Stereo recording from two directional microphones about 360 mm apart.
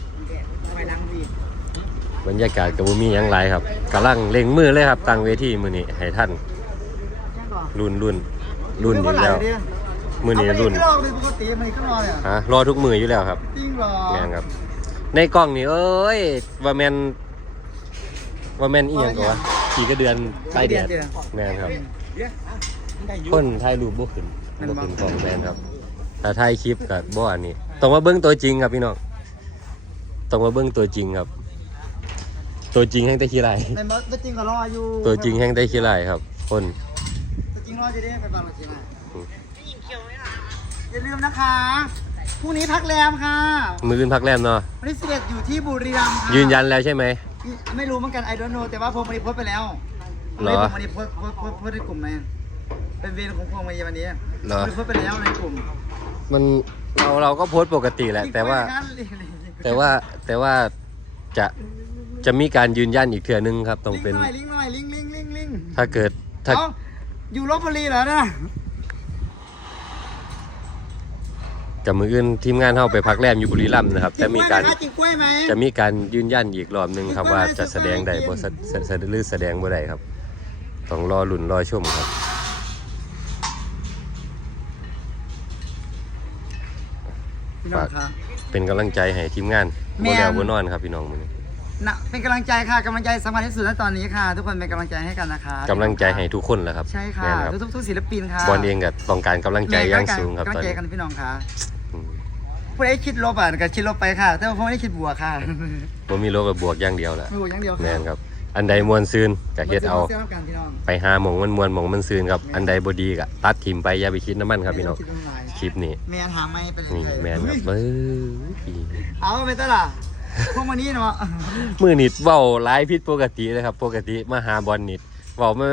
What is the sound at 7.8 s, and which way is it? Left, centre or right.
Speech, centre.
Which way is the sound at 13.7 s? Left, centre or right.
Centre.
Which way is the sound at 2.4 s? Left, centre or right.
Centre.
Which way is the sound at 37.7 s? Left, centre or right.
Left.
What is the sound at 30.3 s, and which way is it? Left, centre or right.
Speech, centre.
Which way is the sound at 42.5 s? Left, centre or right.
Centre.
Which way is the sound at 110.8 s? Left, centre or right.
Centre.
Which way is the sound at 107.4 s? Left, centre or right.
Centre.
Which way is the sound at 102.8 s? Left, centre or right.
Centre.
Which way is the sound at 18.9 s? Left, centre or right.
Centre.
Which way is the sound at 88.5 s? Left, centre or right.
Centre.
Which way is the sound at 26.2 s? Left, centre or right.
Centre.